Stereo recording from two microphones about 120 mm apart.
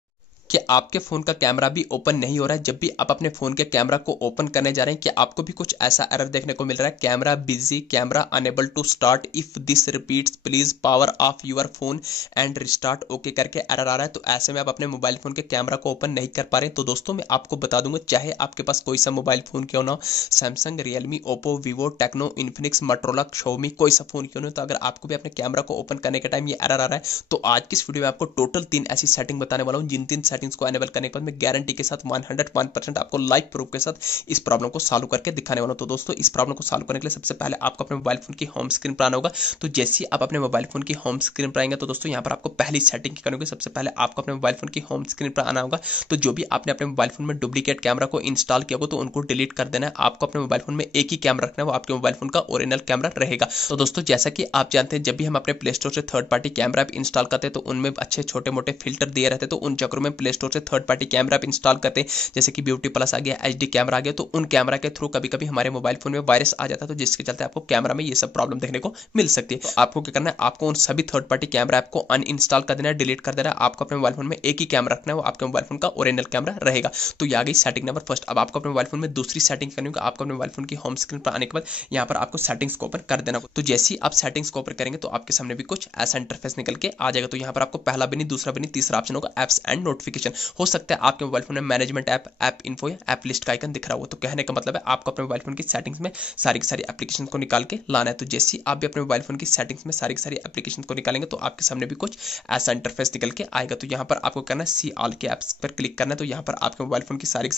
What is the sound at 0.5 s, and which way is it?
Speech, 30° left (ahead or behind).